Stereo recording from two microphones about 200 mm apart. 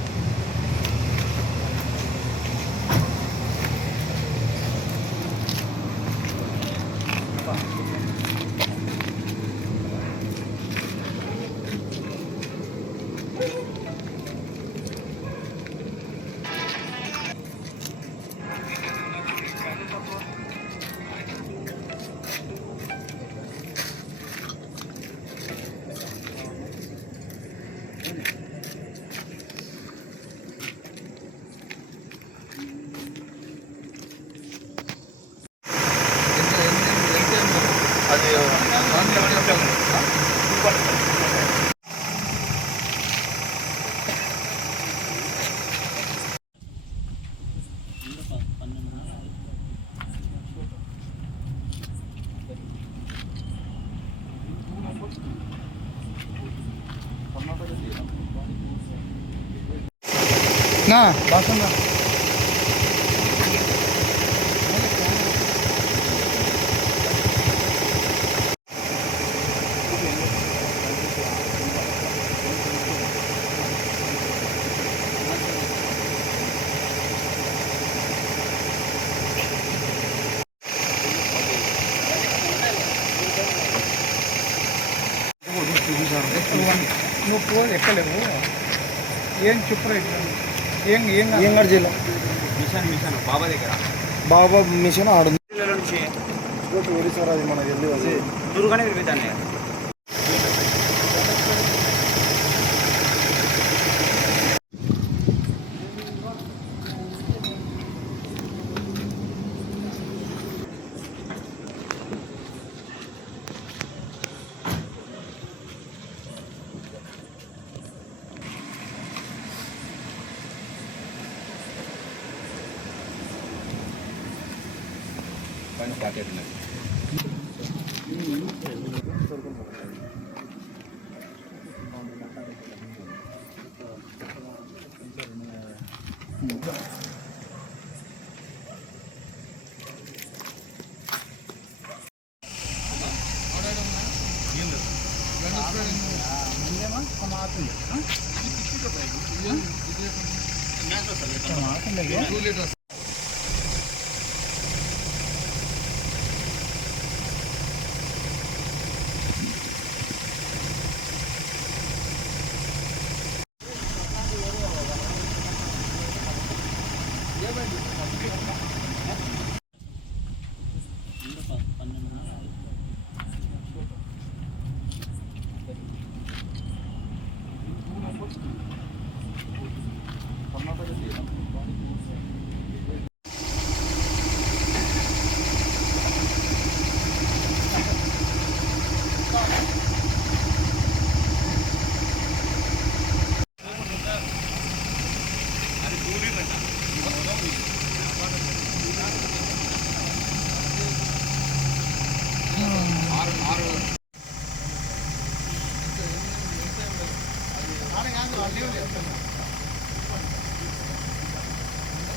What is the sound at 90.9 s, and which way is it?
Speech, 60° left (ahead or behind).